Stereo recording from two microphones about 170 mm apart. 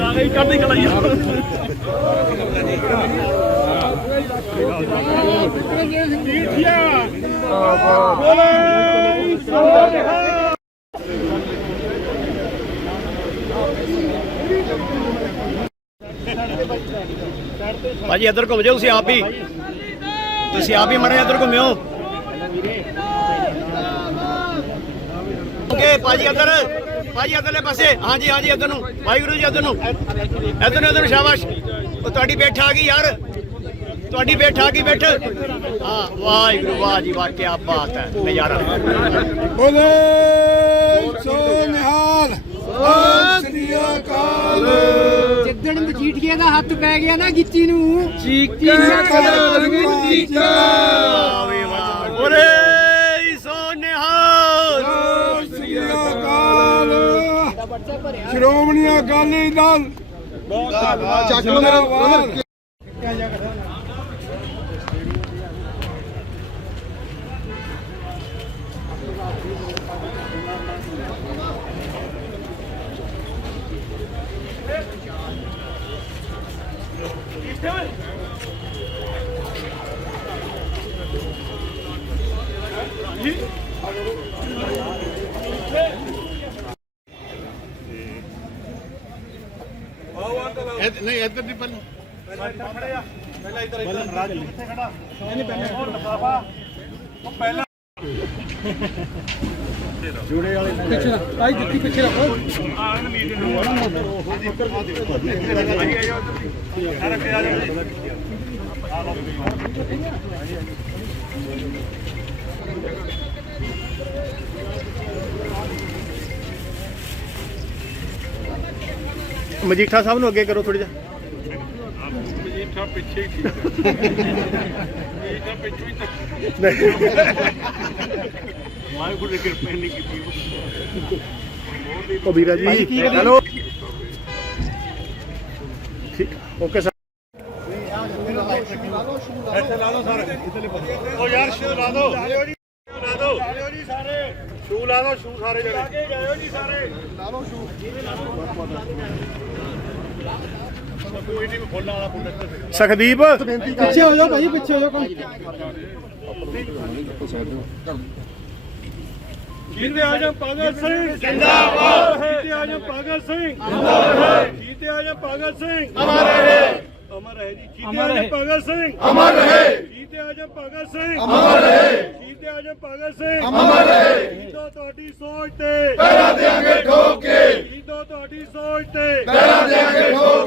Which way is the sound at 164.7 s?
20° left (ahead or behind).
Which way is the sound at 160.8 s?
5° left (ahead or behind).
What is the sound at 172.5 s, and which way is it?
Speech, 25° left (ahead or behind).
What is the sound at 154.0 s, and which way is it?
Speech, 30° right (ahead or behind).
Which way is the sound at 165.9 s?
5° left (ahead or behind).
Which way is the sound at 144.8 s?
25° left (ahead or behind).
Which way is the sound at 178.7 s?
25° left (ahead or behind).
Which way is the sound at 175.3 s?
25° left (ahead or behind).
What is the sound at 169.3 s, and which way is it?
Crowd, centre (ahead or behind).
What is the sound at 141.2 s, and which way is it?
Speech, 65° left (ahead or behind).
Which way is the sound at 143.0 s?
20° left (ahead or behind).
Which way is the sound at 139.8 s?
90° left.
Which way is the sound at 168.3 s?
25° left (ahead or behind).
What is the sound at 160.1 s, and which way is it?
Speech, 20° left (ahead or behind).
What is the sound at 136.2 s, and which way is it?
Speech, 10° right (ahead or behind).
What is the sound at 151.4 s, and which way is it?
A man's voice, 5° left (ahead or behind).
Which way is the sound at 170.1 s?
20° left (ahead or behind).